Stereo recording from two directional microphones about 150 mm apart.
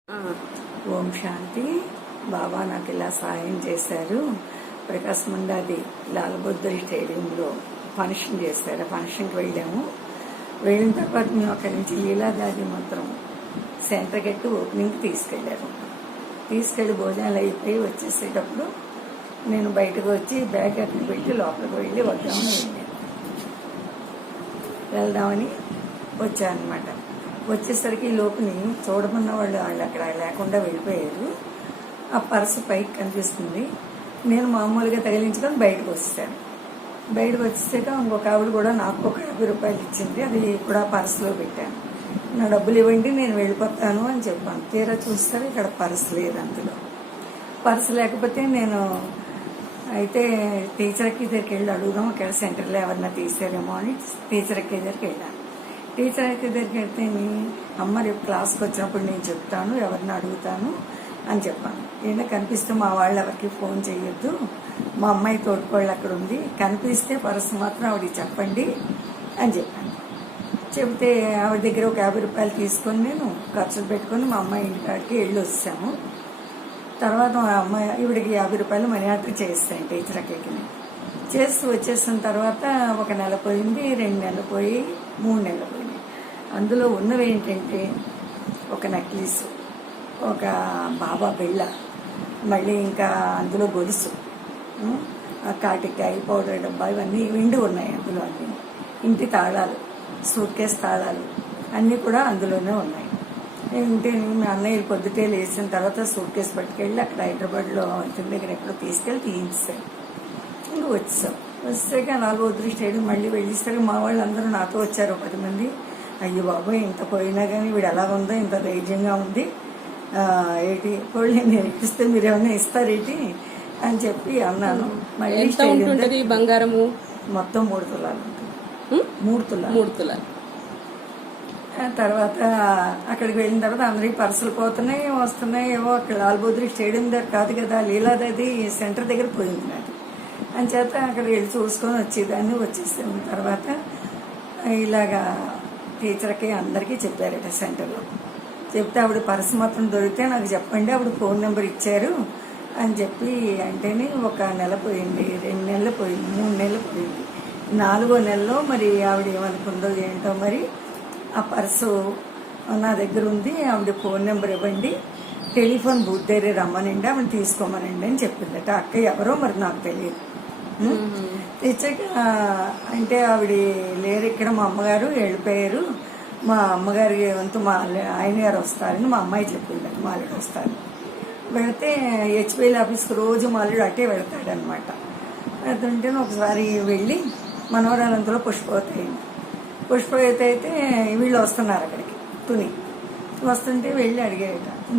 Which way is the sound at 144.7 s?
15° right (ahead or behind).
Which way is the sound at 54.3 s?
10° right (ahead or behind).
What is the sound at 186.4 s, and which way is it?
A woman's voice, 10° right (ahead or behind).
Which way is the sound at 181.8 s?
15° right (ahead or behind).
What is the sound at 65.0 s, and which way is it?
A woman's voice, 15° right (ahead or behind).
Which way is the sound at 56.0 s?
10° right (ahead or behind).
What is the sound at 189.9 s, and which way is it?
A woman's voice, 10° right (ahead or behind).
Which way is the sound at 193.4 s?
20° right (ahead or behind).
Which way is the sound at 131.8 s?
10° right (ahead or behind).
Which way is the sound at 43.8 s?
20° right (ahead or behind).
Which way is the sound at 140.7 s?
10° right (ahead or behind).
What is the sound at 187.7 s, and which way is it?
A woman's voice, 15° right (ahead or behind).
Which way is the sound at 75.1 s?
15° right (ahead or behind).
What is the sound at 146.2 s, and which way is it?
A woman's voice, 15° right (ahead or behind).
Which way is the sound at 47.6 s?
10° right (ahead or behind).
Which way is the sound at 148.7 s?
15° right (ahead or behind).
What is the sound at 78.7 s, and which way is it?
A woman's voice, 15° right (ahead or behind).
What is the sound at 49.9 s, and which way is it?
A woman's voice, 10° right (ahead or behind).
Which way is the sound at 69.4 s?
15° right (ahead or behind).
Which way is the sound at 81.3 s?
15° right (ahead or behind).